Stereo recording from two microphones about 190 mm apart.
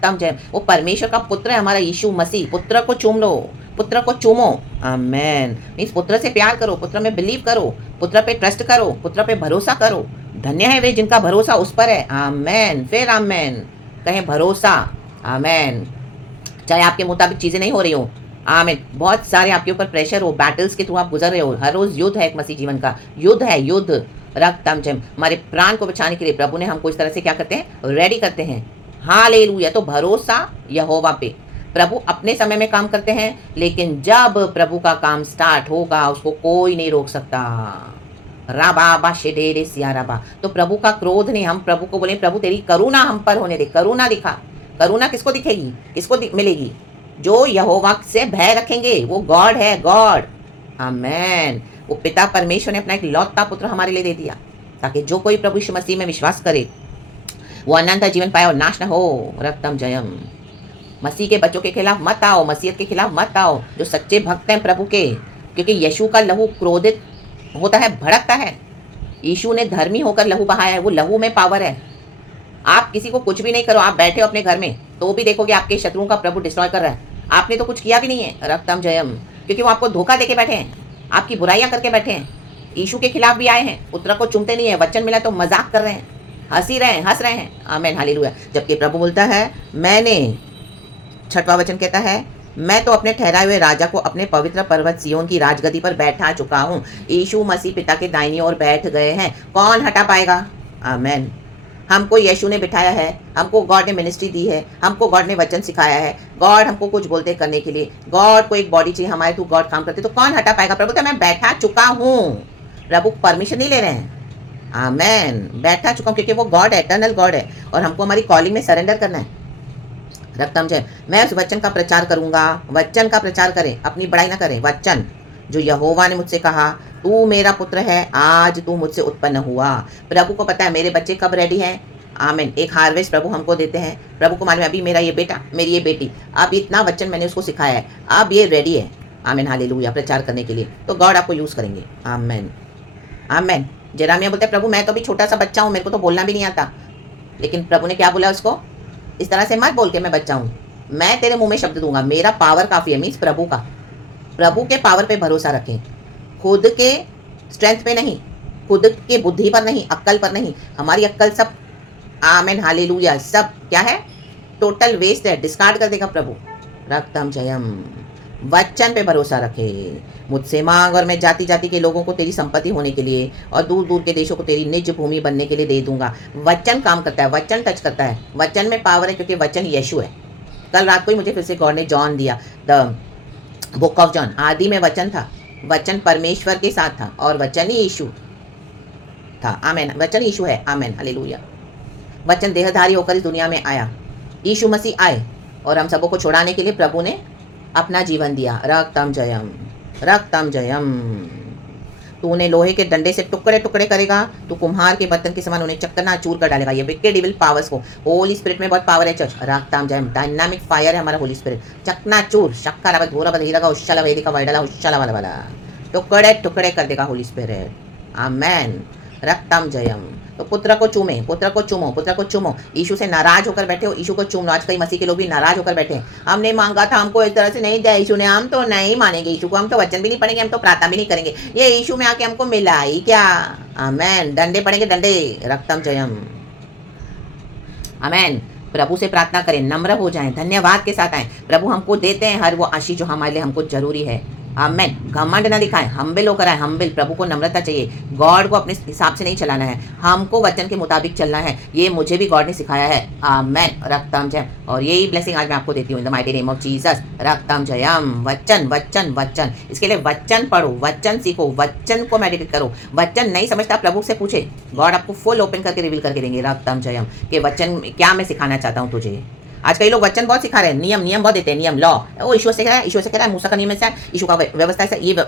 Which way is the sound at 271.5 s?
10° left (ahead or behind).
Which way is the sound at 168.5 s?
20° left (ahead or behind).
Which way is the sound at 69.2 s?
10° left (ahead or behind).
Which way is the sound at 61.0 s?
10° left (ahead or behind).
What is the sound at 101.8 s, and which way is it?
Speech, 15° left (ahead or behind).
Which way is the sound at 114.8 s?
15° left (ahead or behind).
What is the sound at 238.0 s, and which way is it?
Speech, 10° left (ahead or behind).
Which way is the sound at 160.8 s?
20° left (ahead or behind).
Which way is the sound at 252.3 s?
10° left (ahead or behind).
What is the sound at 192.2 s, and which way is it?
Speech, 20° left (ahead or behind).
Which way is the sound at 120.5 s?
20° left (ahead or behind).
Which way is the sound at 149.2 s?
20° left (ahead or behind).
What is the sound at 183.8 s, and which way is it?
Speech, 15° left (ahead or behind).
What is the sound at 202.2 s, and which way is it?
Speech, 15° left (ahead or behind).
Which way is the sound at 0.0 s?
5° left (ahead or behind).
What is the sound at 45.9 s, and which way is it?
Speech, 10° left (ahead or behind).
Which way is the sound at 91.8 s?
15° left (ahead or behind).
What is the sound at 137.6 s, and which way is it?
A woman's voice, 20° left (ahead or behind).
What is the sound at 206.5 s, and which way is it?
Speech, 15° left (ahead or behind).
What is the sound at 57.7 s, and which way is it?
Speech, 5° left (ahead or behind).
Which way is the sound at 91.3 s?
10° left (ahead or behind).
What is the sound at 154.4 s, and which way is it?
Speech, 20° left (ahead or behind).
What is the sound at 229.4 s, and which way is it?
Speech, 15° left (ahead or behind).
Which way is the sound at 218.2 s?
15° left (ahead or behind).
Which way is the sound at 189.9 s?
20° left (ahead or behind).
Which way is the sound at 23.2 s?
5° left (ahead or behind).